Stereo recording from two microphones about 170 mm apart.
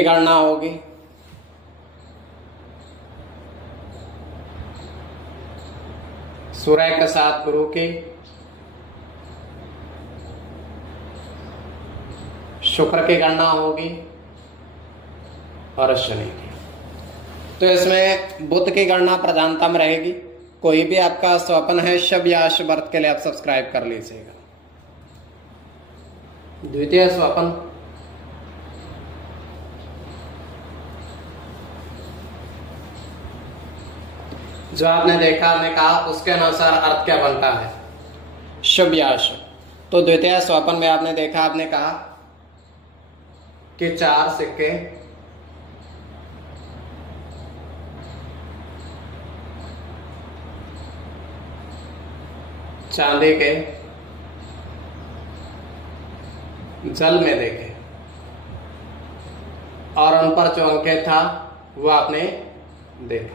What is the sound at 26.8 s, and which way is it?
Speech, 60° right (ahead or behind).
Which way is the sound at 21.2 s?
40° right (ahead or behind).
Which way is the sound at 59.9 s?
60° right (ahead or behind).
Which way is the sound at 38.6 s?
35° right (ahead or behind).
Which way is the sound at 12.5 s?
45° right (ahead or behind).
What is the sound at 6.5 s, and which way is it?
Speech, 50° right (ahead or behind).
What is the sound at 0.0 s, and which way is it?
Speech, 35° right (ahead or behind).